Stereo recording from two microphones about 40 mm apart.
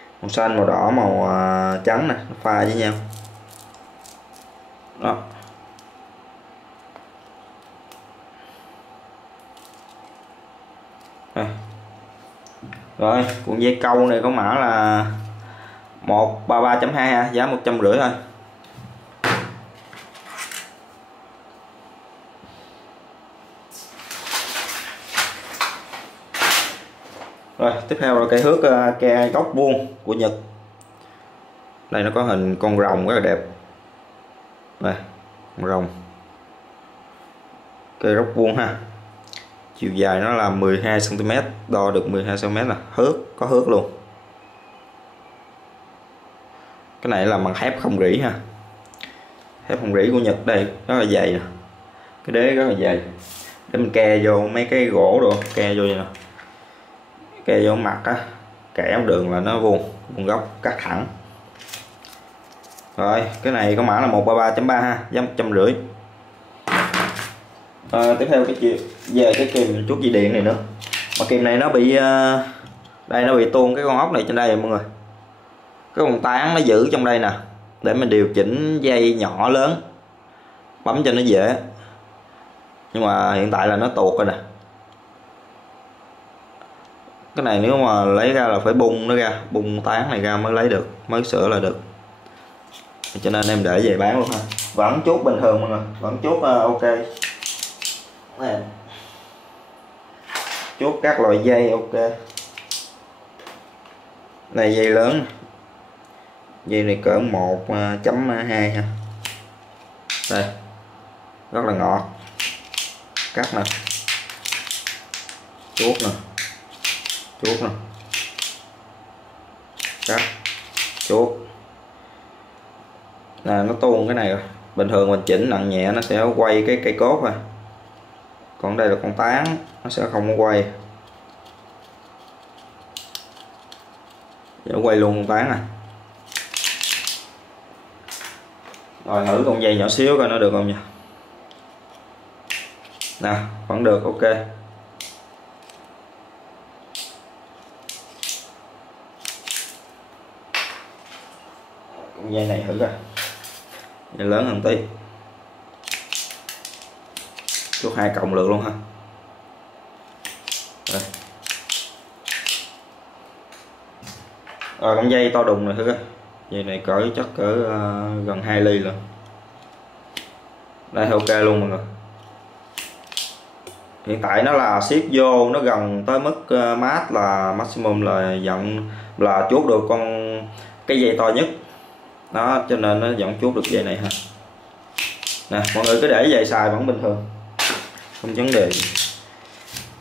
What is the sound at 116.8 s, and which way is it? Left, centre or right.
Scissors, centre.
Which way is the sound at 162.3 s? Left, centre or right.
Centre.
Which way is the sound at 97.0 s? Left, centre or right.
Centre.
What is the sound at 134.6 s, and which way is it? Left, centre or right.
Speech, centre.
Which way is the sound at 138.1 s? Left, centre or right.
Centre.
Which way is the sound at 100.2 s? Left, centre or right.
Centre.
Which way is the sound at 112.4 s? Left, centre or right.
Centre.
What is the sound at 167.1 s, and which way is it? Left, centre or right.
Speech, left.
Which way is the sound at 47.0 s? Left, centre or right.
Centre.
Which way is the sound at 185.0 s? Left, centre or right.
Centre.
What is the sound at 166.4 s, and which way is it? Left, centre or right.
Speech, centre.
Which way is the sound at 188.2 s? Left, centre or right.
Centre.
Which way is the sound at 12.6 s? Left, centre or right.
Left.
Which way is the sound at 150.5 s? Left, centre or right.
Centre.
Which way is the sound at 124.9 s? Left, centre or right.
Centre.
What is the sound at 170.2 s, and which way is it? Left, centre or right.
Finger snapping, centre.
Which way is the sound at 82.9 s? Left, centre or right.
Centre.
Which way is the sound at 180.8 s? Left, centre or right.
Left.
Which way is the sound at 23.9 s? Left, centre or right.
Centre.